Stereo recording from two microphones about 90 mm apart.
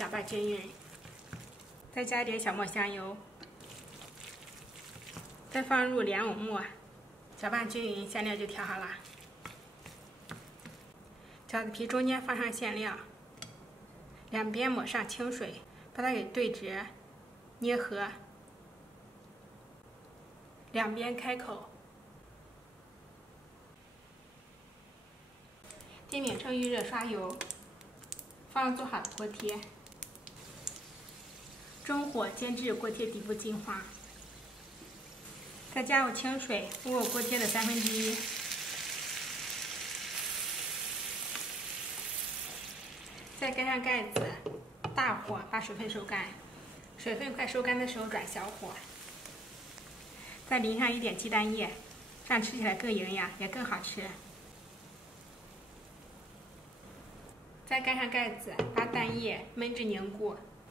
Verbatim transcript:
搅拌均匀，再加一点小磨香油，再放入莲藕末，搅拌均匀，馅料就调好了。饺子皮中间放上馅料，两边抹上清水，把它给对折，捏合，两边开口。电饼铛预热刷油，放入做好的锅贴，中火煎至锅贴底部金黄，再加入清水，覆入锅贴的三分之一，再盖上盖子，大火把水分收干，水分快收干的时候转小火，再淋上一点鸡蛋液，这样吃起来更营养也更好吃。再盖上盖子，把蛋液焖至凝固。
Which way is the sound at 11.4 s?
Centre (ahead or behind).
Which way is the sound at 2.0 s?
15° left (ahead or behind).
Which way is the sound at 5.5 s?
10° left (ahead or behind).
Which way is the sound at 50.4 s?
15° left (ahead or behind).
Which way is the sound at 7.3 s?
Centre (ahead or behind).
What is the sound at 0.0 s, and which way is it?
Speech, centre (ahead or behind).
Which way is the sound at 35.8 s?
15° left (ahead or behind).